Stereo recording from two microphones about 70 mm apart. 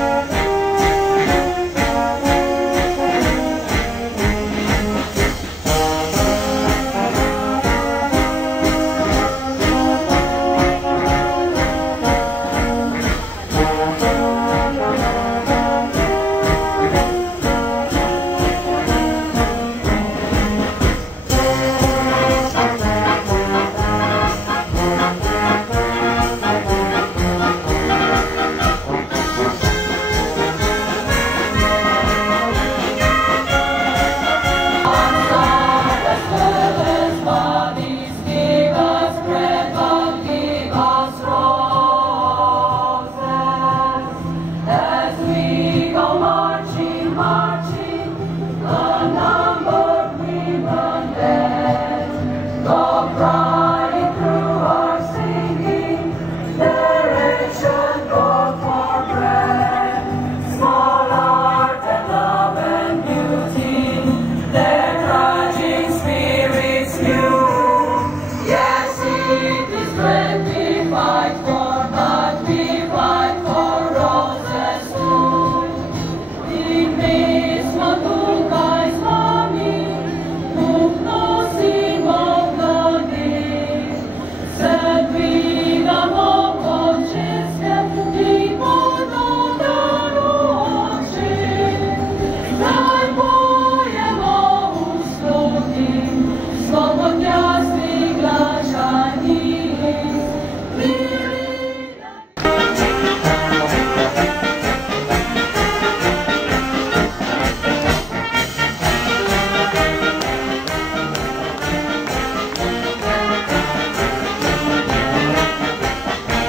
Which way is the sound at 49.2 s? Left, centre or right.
Right.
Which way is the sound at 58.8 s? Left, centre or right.
Left.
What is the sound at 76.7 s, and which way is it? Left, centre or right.
Music, right.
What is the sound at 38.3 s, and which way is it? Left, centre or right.
Music, right.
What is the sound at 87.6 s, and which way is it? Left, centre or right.
Music, right.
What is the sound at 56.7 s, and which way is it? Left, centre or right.
Music, left.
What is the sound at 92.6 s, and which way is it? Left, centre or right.
Choir, right.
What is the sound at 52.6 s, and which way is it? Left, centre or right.
Music, centre.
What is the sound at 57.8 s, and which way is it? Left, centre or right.
Music, left.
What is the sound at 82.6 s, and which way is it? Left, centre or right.
Music, right.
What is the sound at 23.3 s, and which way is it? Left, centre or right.
Music, left.